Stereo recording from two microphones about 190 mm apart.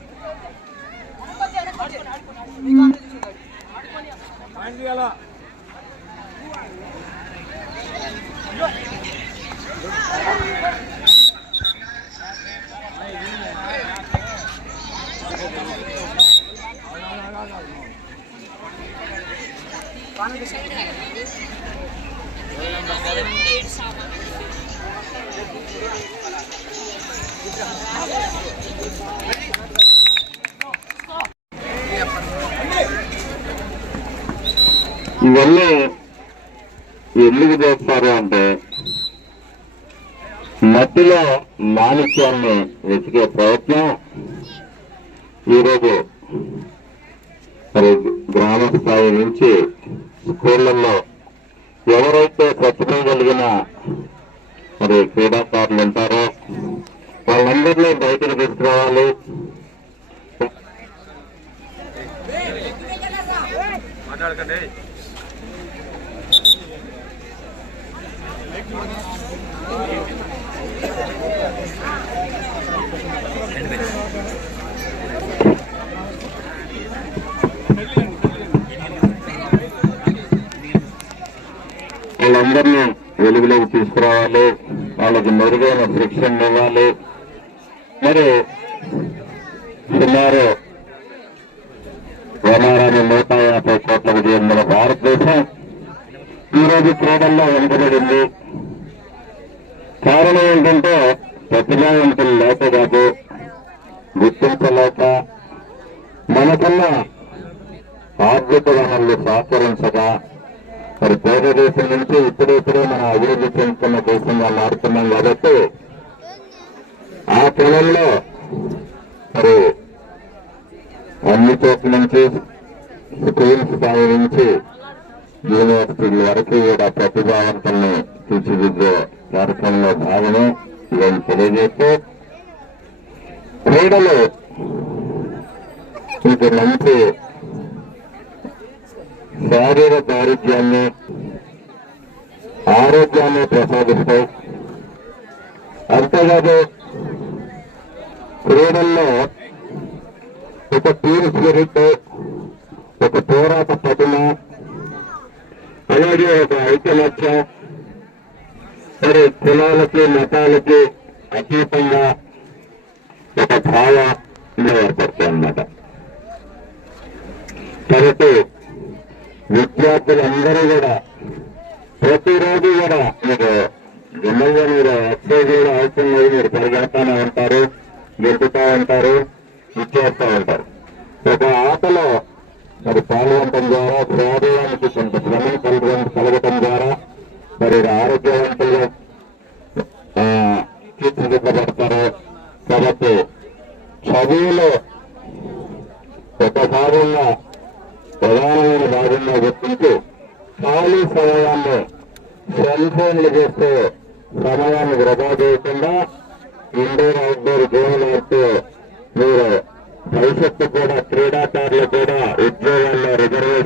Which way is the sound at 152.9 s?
55° left (ahead or behind).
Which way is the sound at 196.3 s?
45° left (ahead or behind).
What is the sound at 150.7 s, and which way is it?
Speech, 55° left (ahead or behind).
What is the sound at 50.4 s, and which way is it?
Music, 45° left (ahead or behind).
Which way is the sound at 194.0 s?
45° left (ahead or behind).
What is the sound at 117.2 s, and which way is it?
Speech, 50° left (ahead or behind).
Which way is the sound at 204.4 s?
50° left (ahead or behind).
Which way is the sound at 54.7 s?
50° left (ahead or behind).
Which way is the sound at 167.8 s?
55° left (ahead or behind).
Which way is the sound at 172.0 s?
55° left (ahead or behind).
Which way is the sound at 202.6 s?
55° left (ahead or behind).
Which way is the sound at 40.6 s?
50° left (ahead or behind).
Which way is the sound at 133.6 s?
55° left (ahead or behind).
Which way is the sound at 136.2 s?
50° left (ahead or behind).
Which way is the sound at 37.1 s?
50° left (ahead or behind).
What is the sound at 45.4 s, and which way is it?
Speech, 50° left (ahead or behind).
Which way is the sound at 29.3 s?
60° left (ahead or behind).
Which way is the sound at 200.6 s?
45° left (ahead or behind).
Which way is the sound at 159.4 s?
50° left (ahead or behind).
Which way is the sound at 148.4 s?
50° left (ahead or behind).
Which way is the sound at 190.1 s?
50° left (ahead or behind).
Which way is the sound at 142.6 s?
50° left (ahead or behind).